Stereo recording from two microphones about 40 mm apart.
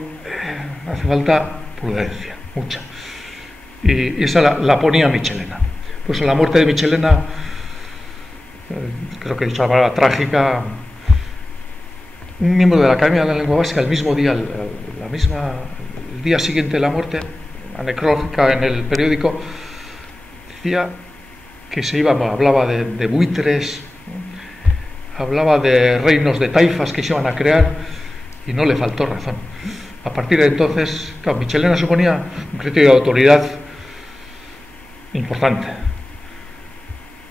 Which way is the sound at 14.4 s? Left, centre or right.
Centre.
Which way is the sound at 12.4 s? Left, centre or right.
Centre.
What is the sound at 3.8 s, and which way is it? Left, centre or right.
A man's voice, centre.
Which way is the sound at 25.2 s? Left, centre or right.
Centre.